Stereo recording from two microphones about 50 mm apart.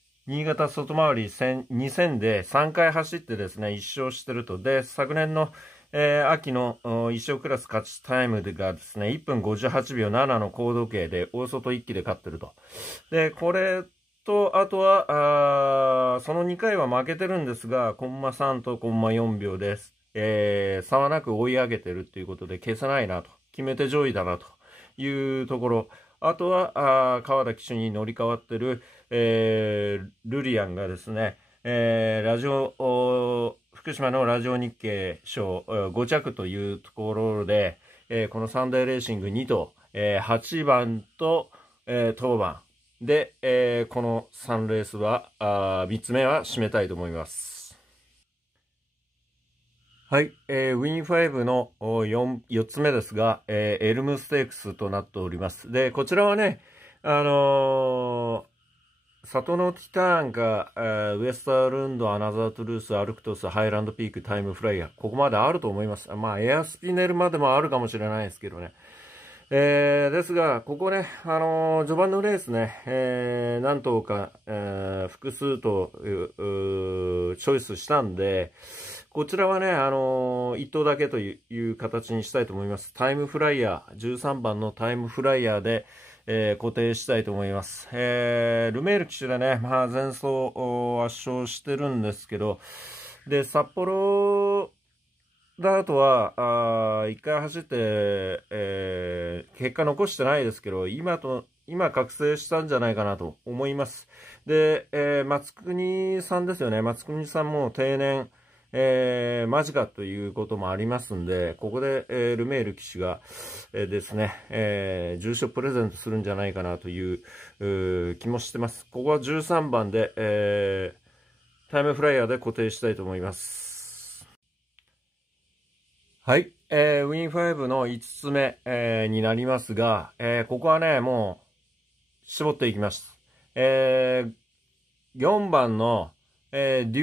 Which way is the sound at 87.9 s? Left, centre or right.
Right.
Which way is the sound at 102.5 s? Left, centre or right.
Right.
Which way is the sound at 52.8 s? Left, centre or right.
Right.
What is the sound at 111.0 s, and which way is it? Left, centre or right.
Speech, right.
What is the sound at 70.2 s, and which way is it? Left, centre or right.
Speech, right.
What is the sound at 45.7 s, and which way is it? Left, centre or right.
Speech, centre.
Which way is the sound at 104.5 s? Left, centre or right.
Right.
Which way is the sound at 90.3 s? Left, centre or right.
Centre.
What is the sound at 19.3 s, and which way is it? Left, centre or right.
Speech, centre.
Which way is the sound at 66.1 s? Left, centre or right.
Right.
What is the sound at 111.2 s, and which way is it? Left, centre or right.
Speech, right.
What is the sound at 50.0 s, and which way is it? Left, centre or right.
Speech, right.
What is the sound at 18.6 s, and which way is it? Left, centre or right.
Speech, right.